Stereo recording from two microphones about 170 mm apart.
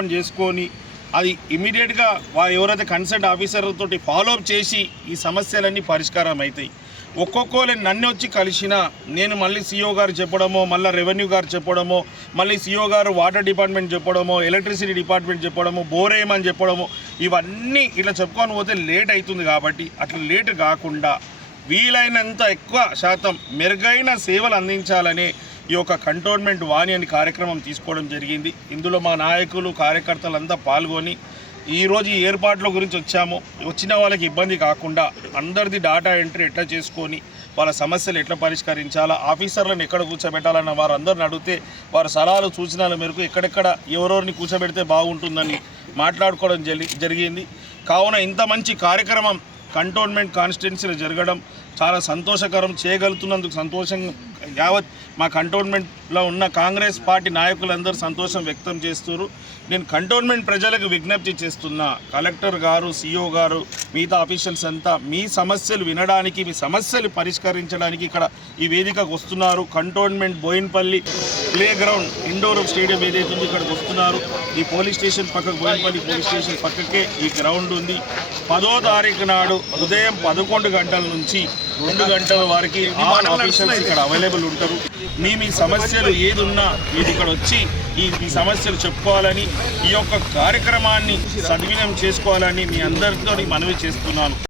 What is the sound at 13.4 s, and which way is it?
A man's voice, 35° right (ahead or behind).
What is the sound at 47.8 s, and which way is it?
Speech, 30° right (ahead or behind).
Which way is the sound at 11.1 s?
30° right (ahead or behind).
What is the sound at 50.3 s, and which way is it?
Speech, 30° right (ahead or behind).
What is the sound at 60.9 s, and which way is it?
Speech, 30° right (ahead or behind).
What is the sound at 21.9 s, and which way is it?
A man's voice, 30° right (ahead or behind).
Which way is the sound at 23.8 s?
30° right (ahead or behind).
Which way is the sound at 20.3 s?
30° right (ahead or behind).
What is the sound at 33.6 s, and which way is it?
A man's voice, 35° right (ahead or behind).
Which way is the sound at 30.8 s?
30° right (ahead or behind).